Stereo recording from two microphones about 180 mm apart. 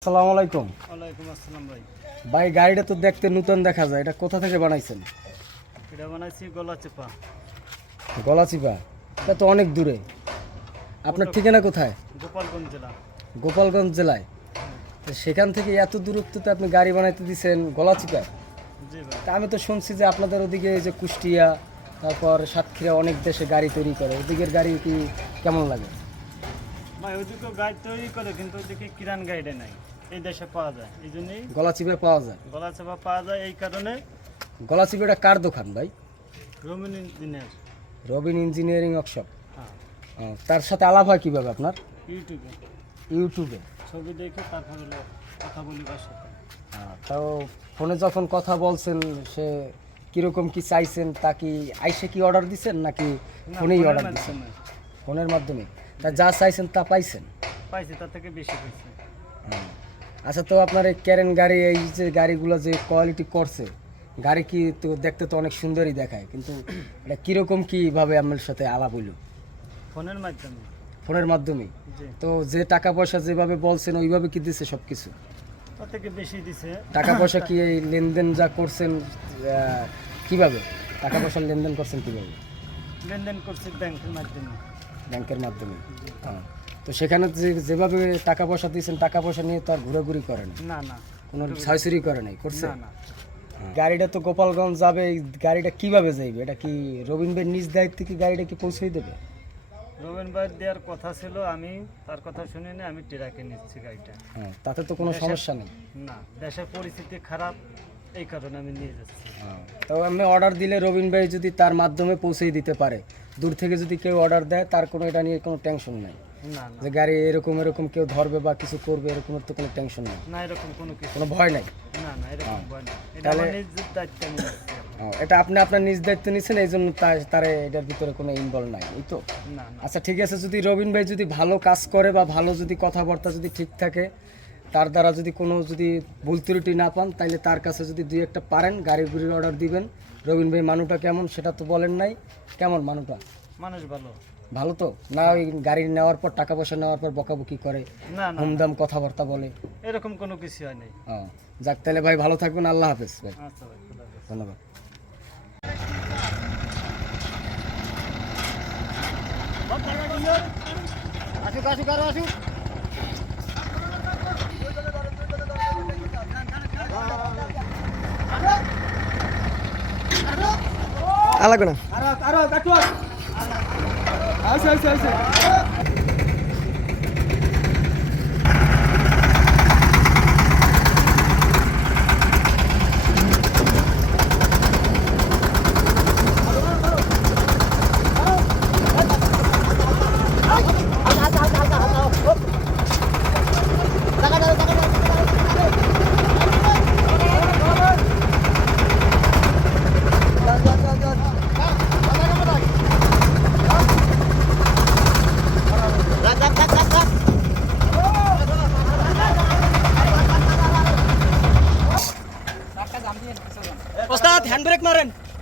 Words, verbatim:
আসসালামু আলাইকুম। ওয়ালাইকুম আসসালাম ভাই। ভাই গাড়িটা তো দেখতে নতুন দেখা যায়, এটা কোথা থেকে বানাইছেন? এটা বানাইছি গলাচিপা। গলাচিপা? এটা তো অনেক দূরে। আপনার ঠিকানা কোথায়? গোপালগঞ্জ জেলা। গোপালগঞ্জ জেলায়? তো সেখান থেকে এত দূরত্বতে আপনি গাড়ি বানাইতে দিয়েছেন গলাচিপা? জি ভাই। তা আমি তো শুনছি যে আপনাদের ওদিকে এই যে কুষ্টিয়া, তারপর সাতক্ষীরা অনেক দেশে গাড়ি তৈরি করে, ওদিকের গাড়ি কি কেমন লাগে? ভাই ওদিকে গাড়ি তৈরি করে কিন্তু ওদিকে কিরান গাড়িটা নাই, এই দেশে পাওয়া যায়, এই জন্যই গলাচিপা পাওয়া যায়। গলাচিপা পাওয়া যায় এই কারণে। গলাচিপাটা কার দোকান ভাই? Robin engineer. Robin engineering workshop. হ্যাঁ। তার সাথে আলাপ হয় কীভাবে আপনার? ইউটিউবে। ইউটিউবে ছবি দেখে তারপর কথা বলি তার সাথে। হ্যাঁ, তাও ফোনে যখন কথা বলছেন সে কীরকম কি চাইছেন, তা কি আইসে কি অর্ডার দিচ্ছেন নাকি ফোনেই অর্ডার দিচ্ছেন? ফোনের মাধ্যমে। তা যা চাইছেন তা পাইছেন? পাইছি, তার থেকে বেশি পাইছি। আচ্ছা, তো আপনার এই ক্যারেন গাড়ি, এই যে গাড়িগুলো যে কোয়ালিটি করছে, গাড়ি কি তো দেখতে তো অনেক সুন্দরই দেখায়, কিন্তু এটা কীরকম কীভাবে আপনার সাথে আলাপ হইল? ফোনের মাধ্যমে। ফোনের মাধ্যমে? তো যে টাকা পয়সা যেভাবে বলছেন ওইভাবে কি দিছে সব কিছু? তার থেকে বেশি দিছে। টাকা পয়সা কি এই লেনদেন যা করছেন কিভাবে? টাকা পয়সার লেনদেন করছেন কিভাবে? লেনদেন করছি ব্যাংকের মাধ্যমে। ব্যাংকের মাধ্যমে? হ্যাঁ। তো সেখানে যে যেভাবে টাকা পয়সা দিয়েছেন, টাকা পয়সা নিয়ে তো আর ঘোরাঘুরি করেন? না না, কোনো ছয়চুরি করে নাই? করছে? না না। গাড়িটা তো গোপালগঞ্জ যাবে, এই গাড়িটা কিভাবে যাইবে? এটা কি রবিন ভাইয়ের নিজ দায়িত্বে কি গাড়িটা কি পৌঁছে দেবে? রবিন ভাইয়ের দেওয়ার কথা ছিল, আমি তার কথা শুনে নিয়ে আমি ট্রাকে নিচ্ছি গাড়িটা। হ্যাঁ, তাতে তো কোনো সমস্যা নেই? না, দেশের পরিস্থিতি খারাপ, এই কারণে আমি নিয়ে যাচ্ছি। হ্যাঁ, তো আমি অর্ডার দিলে রবিন ভাই যদি তার মাধ্যমে পৌঁছে দিতে পারে, দূর থেকে যদি কেউ অর্ডার দেয় তার কোনো এটা নিয়ে কোনো টেনশন নাই? না, যে গাড়ি এরকম এরকম কেউ ধরবে বা কিছু করবে এরকম তো কোনো টেনশন নেই? না, এরকম কোনো কিছু, কোনো ভয় নাই? না না, এরকম ভয় নেই। এটা আমার নিজ দায়িত্ব নিয়েছি। হ্যাঁ, এটা আপনি আপনার নিজ দায়িত্ব নিয়েছেন, এই জন্য তার এটার ভিতরে কোনো ইনভলভ নাই, এই তো? না। আচ্ছা, ঠিক আছে, যদি রবিন ভাই যদি ভালো কাজ করে বা ভালো যদি কথাবার্তা যদি ঠিক থাকে, তার দ্বারা যদি কোনো যদি ভুল ত্রুটি না পান, তাইলে তার কাছে যদি দুই একটা পারেন গাড়িগুলির অর্ডার দিবেন। রবিন ভাই মানুষটা কেমন সেটা তো বলেন নাই, কেমন মানুষটা? মানুষ ভালো। ভালো তো না? ওই গাড়ি নেওয়ার পর টাকা পয়সা নেওয়ার পর বকাবকি করে, হুমদাম কথাবার্তা বলে, এরকম কোনো কিছু হয় নাই? হ্যাঁ, যাক তাহলে ভাই ভালো থাকবেন, আল্লাহ হাফেজ ভাই। আচ্ছা ভাই, ধন্যবাদ। আসুক আসুক আরো আসুক। আলাগো না, আরো আরো কাটু আচ্ছা আচ্ছা আচ্ছা। ওস্তাদ হ্যান্ড ব্রেক মারেন।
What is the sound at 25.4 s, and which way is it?
Speech, 30° right (ahead or behind).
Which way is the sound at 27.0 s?
15° left (ahead or behind).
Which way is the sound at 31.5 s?
55° right (ahead or behind).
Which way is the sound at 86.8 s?
45° right (ahead or behind).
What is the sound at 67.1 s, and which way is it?
Speech, 50° right (ahead or behind).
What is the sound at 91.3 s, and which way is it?
Speech, 55° right (ahead or behind).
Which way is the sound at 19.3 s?
50° right (ahead or behind).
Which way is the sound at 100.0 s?
10° left (ahead or behind).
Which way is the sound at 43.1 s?
15° right (ahead or behind).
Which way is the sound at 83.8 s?
15° left (ahead or behind).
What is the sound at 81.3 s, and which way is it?
Speech, 40° right (ahead or behind).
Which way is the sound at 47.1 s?
20° right (ahead or behind).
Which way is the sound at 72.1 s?
60° right (ahead or behind).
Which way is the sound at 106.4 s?
10° left (ahead or behind).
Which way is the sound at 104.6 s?
50° right (ahead or behind).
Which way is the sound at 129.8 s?
45° right (ahead or behind).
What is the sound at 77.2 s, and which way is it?
Speech, 55° right (ahead or behind).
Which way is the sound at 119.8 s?
50° right (ahead or behind).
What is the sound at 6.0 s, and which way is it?
Speech, 5° left (ahead or behind).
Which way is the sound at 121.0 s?
50° right (ahead or behind).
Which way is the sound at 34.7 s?
60° right (ahead or behind).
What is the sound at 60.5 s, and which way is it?
Speech, 50° right (ahead or behind).